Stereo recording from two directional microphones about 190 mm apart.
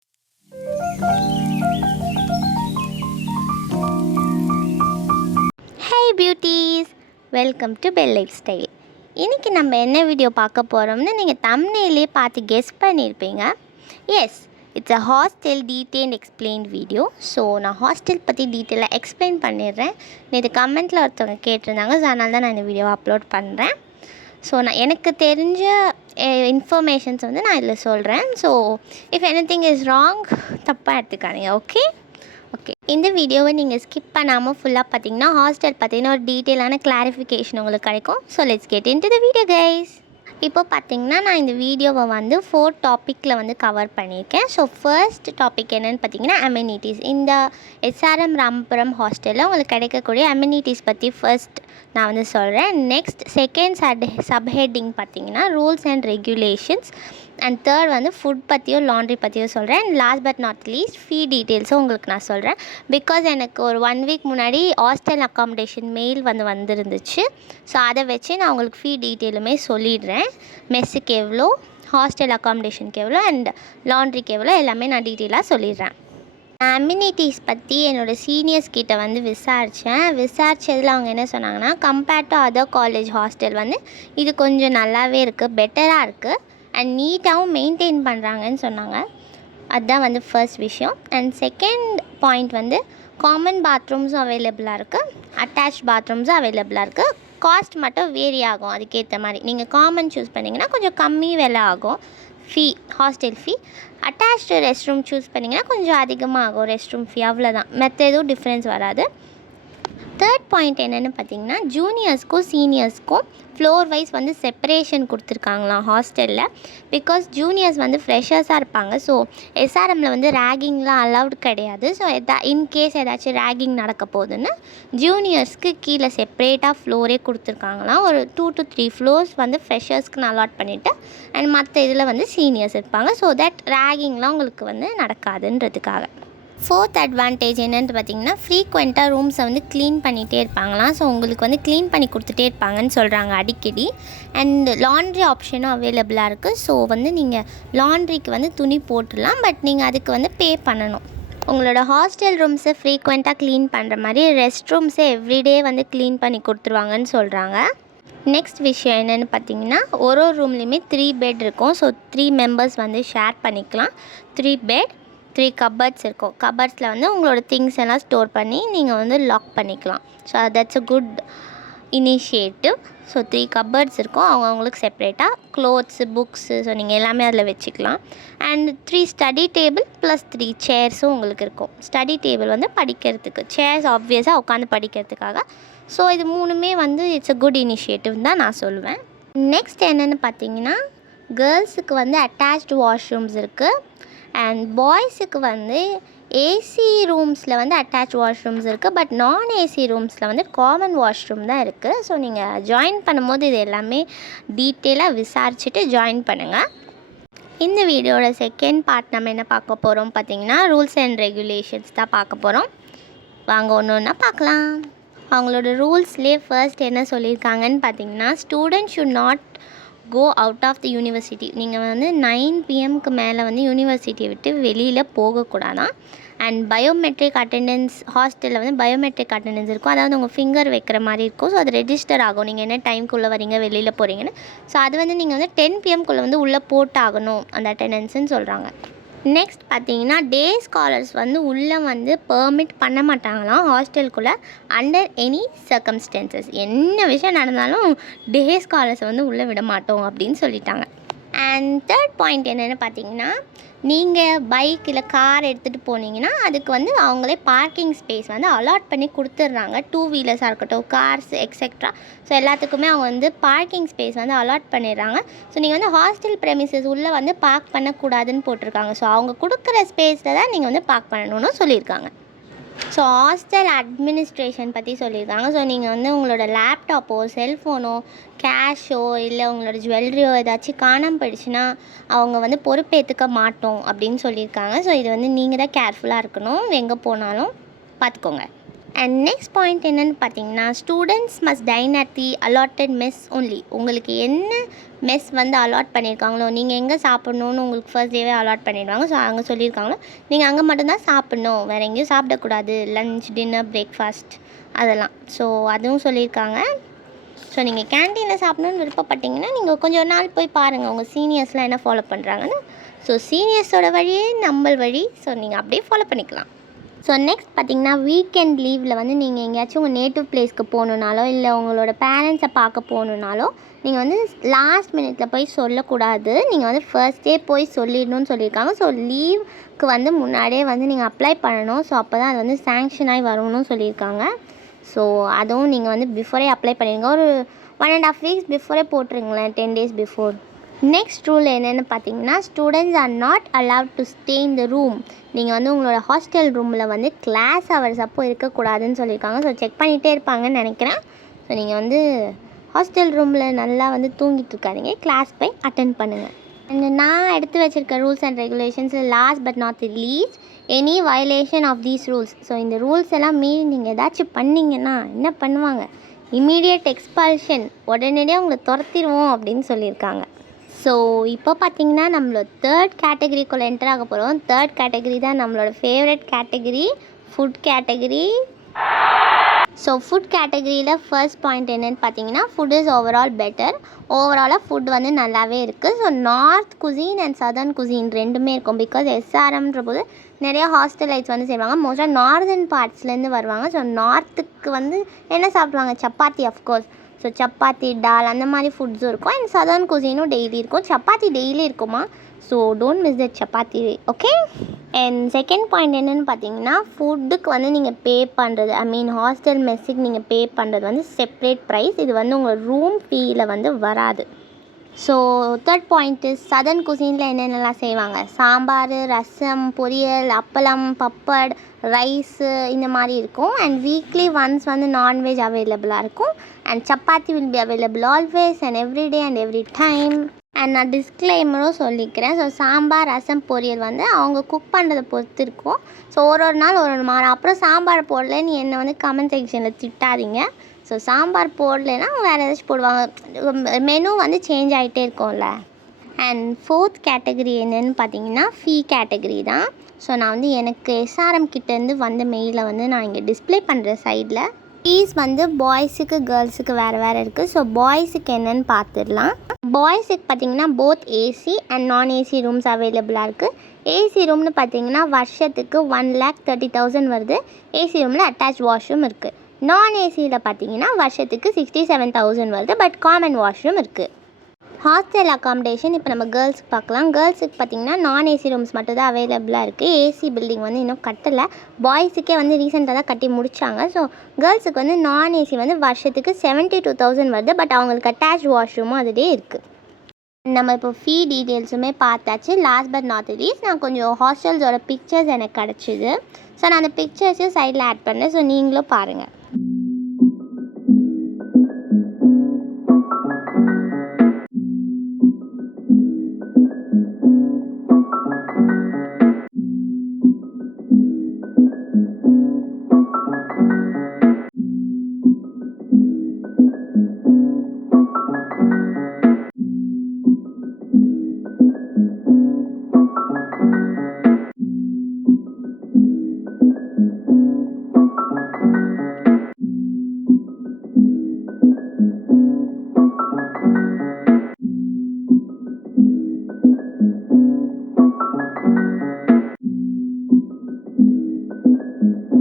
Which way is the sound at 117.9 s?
45° right (ahead or behind).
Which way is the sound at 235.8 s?
45° right (ahead or behind).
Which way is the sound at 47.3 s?
40° right (ahead or behind).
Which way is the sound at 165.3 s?
55° right (ahead or behind).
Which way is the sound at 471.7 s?
15° right (ahead or behind).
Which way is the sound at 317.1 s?
25° right (ahead or behind).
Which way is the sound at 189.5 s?
45° right (ahead or behind).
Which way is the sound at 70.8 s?
45° right (ahead or behind).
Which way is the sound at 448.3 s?
20° right (ahead or behind).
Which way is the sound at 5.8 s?
55° right (ahead or behind).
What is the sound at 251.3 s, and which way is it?
A woman's voice, 45° right (ahead or behind).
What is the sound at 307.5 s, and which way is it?
A child's voice, 40° right (ahead or behind).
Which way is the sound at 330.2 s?
15° right (ahead or behind).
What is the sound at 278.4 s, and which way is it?
A woman's voice, 45° right (ahead or behind).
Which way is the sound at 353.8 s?
20° right (ahead or behind).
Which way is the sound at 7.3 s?
50° right (ahead or behind).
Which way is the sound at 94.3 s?
45° right (ahead or behind).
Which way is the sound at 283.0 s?
45° right (ahead or behind).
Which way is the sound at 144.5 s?
35° right (ahead or behind).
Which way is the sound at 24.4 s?
45° right (ahead or behind).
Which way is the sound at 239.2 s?
60° right (ahead or behind).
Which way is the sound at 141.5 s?
45° right (ahead or behind).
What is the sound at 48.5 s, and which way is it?
A woman's voice, 35° right (ahead or behind).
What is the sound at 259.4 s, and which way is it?
A woman's voice, 45° right (ahead or behind).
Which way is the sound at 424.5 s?
10° right (ahead or behind).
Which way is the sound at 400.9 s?
15° right (ahead or behind).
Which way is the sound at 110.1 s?
45° right (ahead or behind).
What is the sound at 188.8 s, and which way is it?
Speech, 30° right (ahead or behind).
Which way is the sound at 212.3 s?
55° right (ahead or behind).